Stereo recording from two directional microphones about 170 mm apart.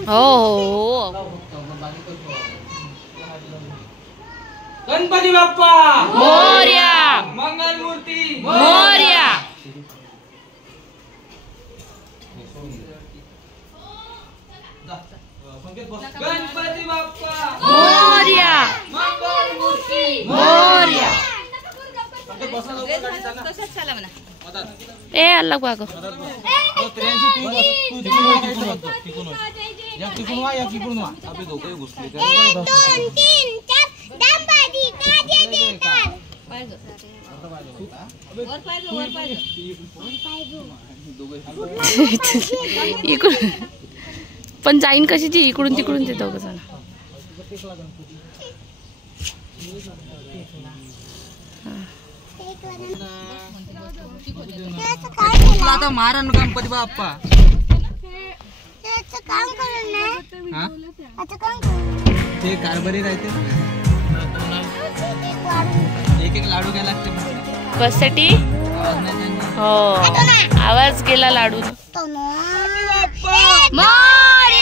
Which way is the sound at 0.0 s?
20° right (ahead or behind).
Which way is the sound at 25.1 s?
10° right (ahead or behind).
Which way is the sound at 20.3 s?
15° right (ahead or behind).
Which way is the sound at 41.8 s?
15° right (ahead or behind).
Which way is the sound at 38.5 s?
20° left (ahead or behind).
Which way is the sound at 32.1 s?
45° right (ahead or behind).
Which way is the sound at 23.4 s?
45° right (ahead or behind).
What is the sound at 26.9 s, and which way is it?
A child's voice, 10° left (ahead or behind).